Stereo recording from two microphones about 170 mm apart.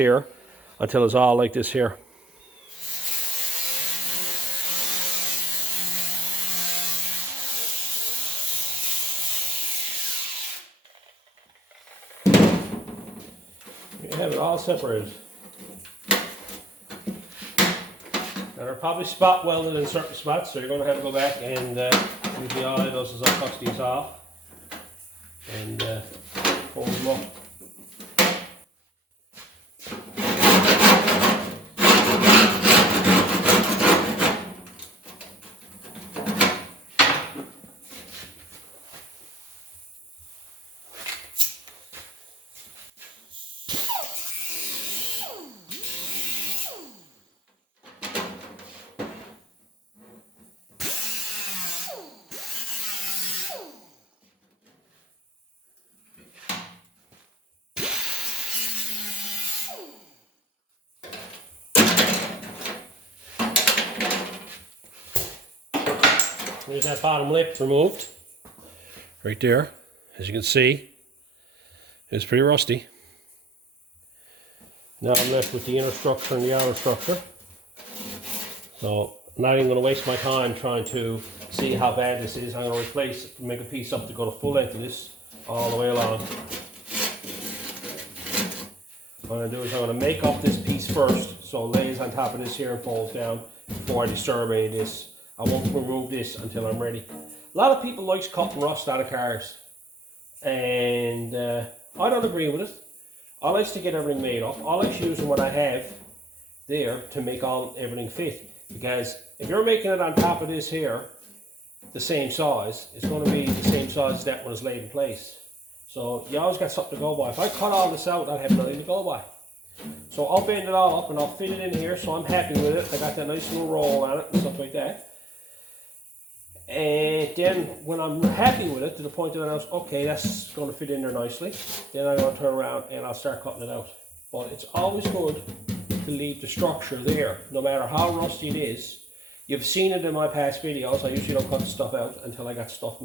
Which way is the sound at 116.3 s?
15° right (ahead or behind).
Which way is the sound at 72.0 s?
75° right (ahead or behind).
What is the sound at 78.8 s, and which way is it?
Speech, 50° right (ahead or behind).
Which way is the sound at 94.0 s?
15° right (ahead or behind).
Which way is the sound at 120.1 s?
15° right (ahead or behind).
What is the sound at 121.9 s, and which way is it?
Speech, 15° right (ahead or behind).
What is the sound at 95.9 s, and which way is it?
Speech, 15° right (ahead or behind).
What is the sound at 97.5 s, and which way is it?
Speech, 15° right (ahead or behind).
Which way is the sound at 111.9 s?
15° right (ahead or behind).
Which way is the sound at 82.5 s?
10° right (ahead or behind).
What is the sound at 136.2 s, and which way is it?
Speech, 15° right (ahead or behind).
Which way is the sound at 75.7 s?
35° right (ahead or behind).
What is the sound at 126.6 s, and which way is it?
Speech, 15° right (ahead or behind).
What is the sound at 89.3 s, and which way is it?
Speech, 10° right (ahead or behind).